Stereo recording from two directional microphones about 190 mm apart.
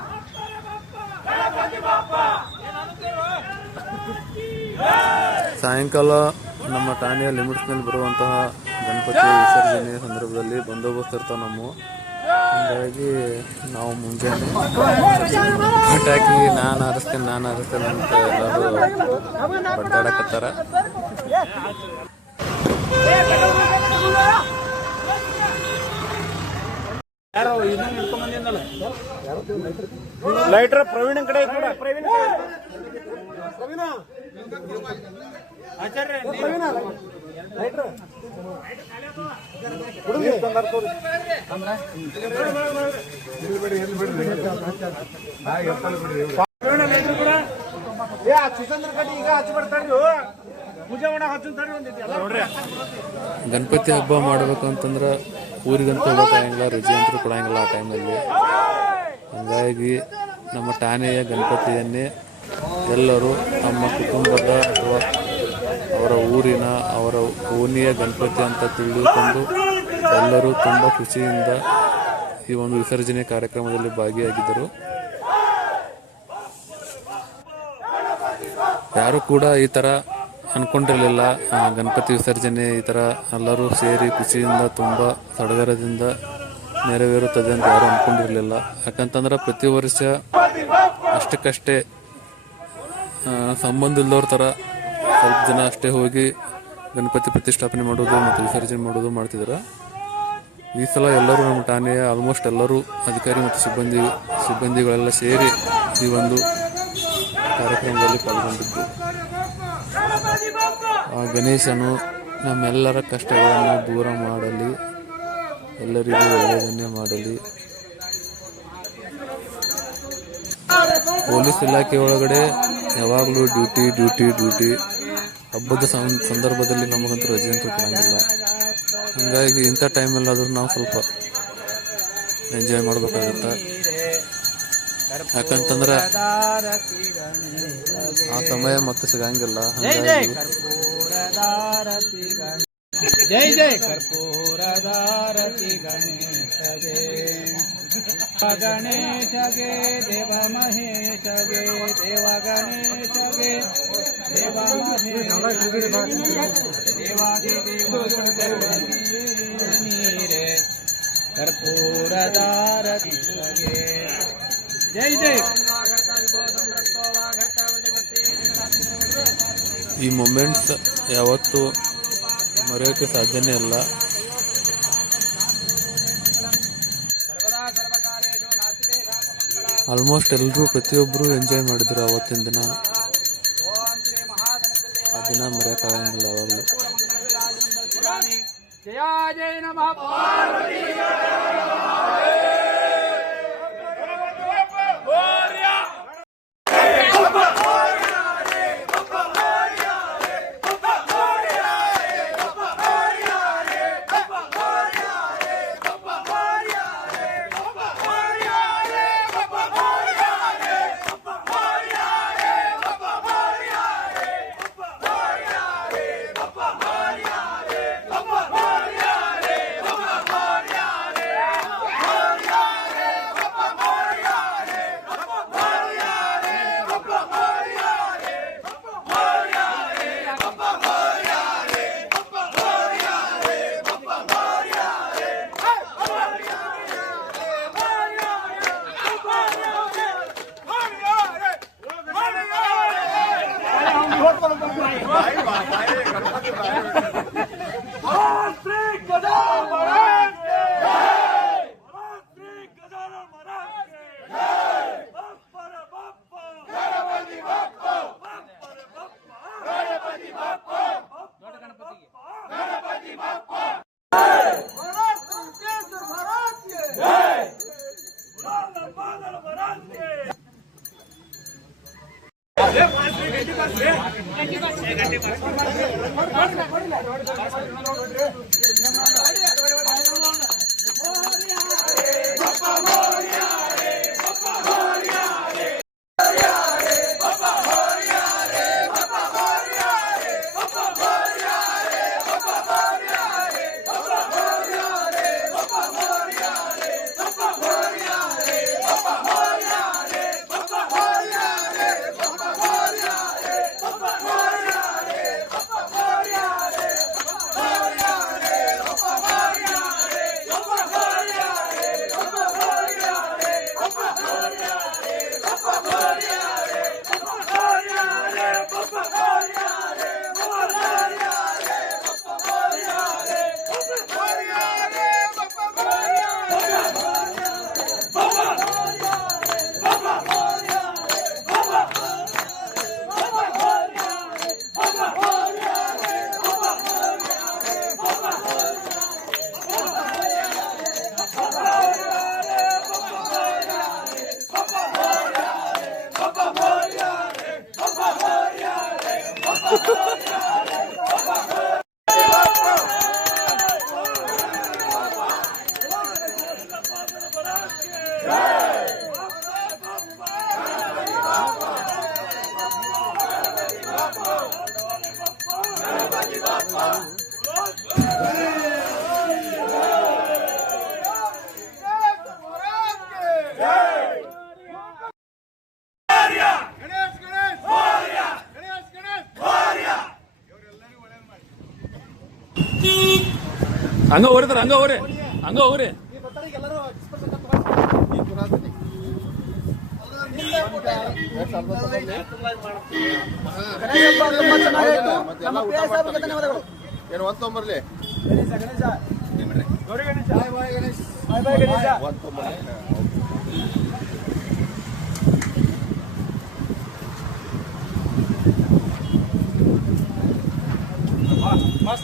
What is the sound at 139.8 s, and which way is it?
Speech, centre (ahead or behind).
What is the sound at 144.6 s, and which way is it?
Music, 40° left (ahead or behind).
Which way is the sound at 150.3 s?
50° left (ahead or behind).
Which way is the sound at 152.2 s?
50° left (ahead or behind).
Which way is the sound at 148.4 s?
50° left (ahead or behind).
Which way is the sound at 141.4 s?
10° right (ahead or behind).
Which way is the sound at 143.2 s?
55° left (ahead or behind).